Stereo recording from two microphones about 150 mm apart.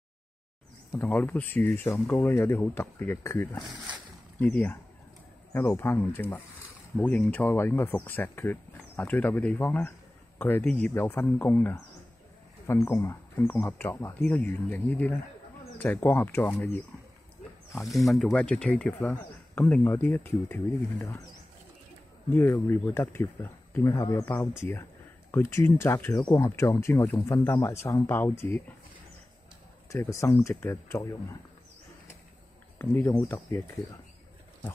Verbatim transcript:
我同我呢棵樹上高咧有啲好特別嘅蕨啊！呢啲啊，一路攀援植物，冇認錯話應該係伏石蕨。嗱，最特別地方咧，佢係啲葉有分工㗎，分工啊，分工合作。嗱，呢個圓形呢啲咧就係光合作用嘅葉，啊，英文叫 vegetative 啦。咁另外啲一條條呢啲見到啊？呢個 reproductive 嘅，見唔見下邊有孢子啊？佢專責除咗光合作用之外，仲分擔埋生孢子，即係個生殖嘅作用。咁呢種好特別嘅蕨啊！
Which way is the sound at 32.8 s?
15° left (ahead or behind).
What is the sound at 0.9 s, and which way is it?
Speech, 10° left (ahead or behind).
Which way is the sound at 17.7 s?
Centre (ahead or behind).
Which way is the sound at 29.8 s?
20° left (ahead or behind).